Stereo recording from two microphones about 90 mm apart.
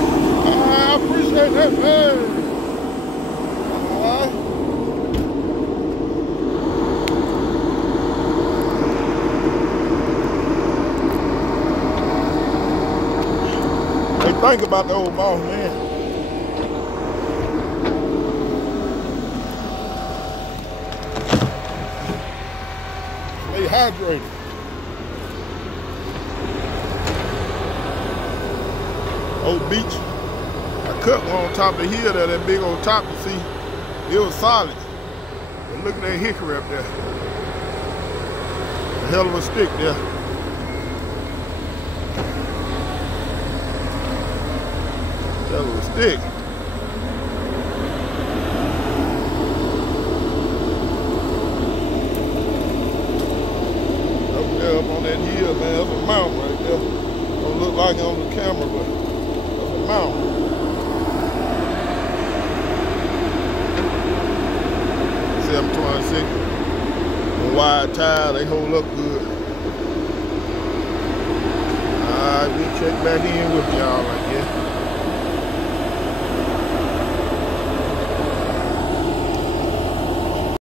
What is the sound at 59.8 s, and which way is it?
Vehicle, 55° left (ahead or behind).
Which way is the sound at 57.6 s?
40° left (ahead or behind).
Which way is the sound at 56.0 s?
45° left (ahead or behind).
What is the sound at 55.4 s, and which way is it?
Vehicle, 25° left (ahead or behind).